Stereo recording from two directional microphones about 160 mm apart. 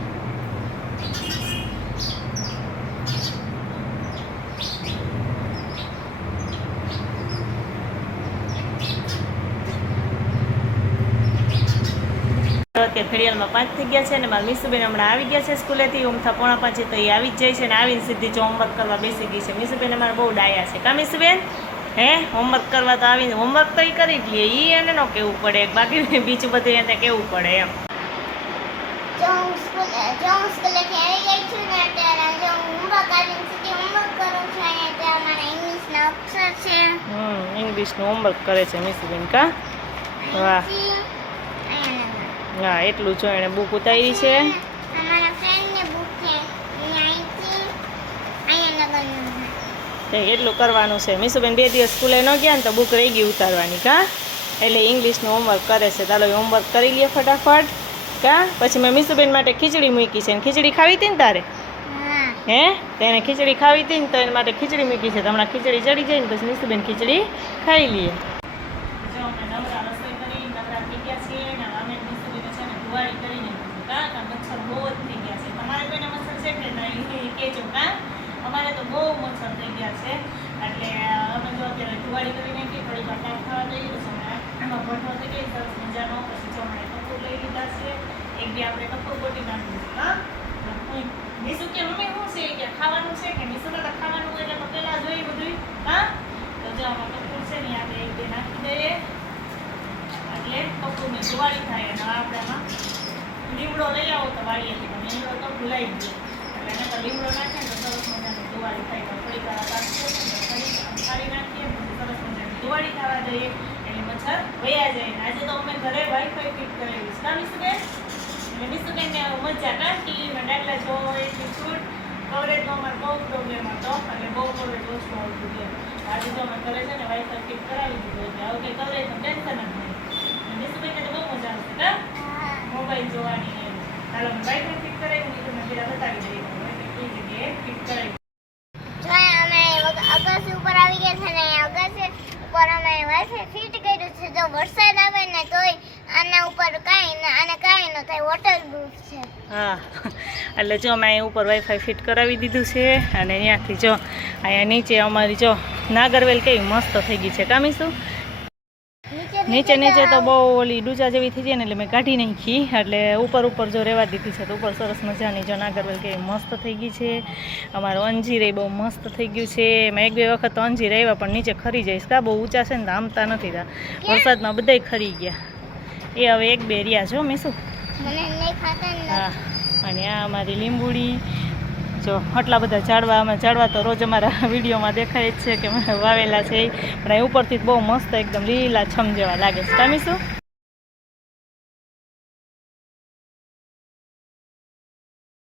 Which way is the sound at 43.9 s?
15° left (ahead or behind).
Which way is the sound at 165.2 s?
5° left (ahead or behind).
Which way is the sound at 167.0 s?
Centre (ahead or behind).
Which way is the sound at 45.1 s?
90° right.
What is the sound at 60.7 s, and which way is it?
Speech, centre (ahead or behind).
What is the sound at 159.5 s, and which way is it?
Speech, 5° left (ahead or behind).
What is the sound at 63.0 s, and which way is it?
Speech, 15° right (ahead or behind).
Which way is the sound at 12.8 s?
10° left (ahead or behind).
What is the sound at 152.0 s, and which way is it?
Speech, centre (ahead or behind).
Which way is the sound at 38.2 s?
10° left (ahead or behind).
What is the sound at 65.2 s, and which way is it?
Speech, centre (ahead or behind).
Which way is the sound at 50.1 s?
20° left (ahead or behind).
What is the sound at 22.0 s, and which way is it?
A woman's voice, 10° left (ahead or behind).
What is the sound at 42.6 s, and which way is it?
A woman's voice, 10° left (ahead or behind).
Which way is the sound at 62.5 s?
5° right (ahead or behind).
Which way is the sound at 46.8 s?
90° right.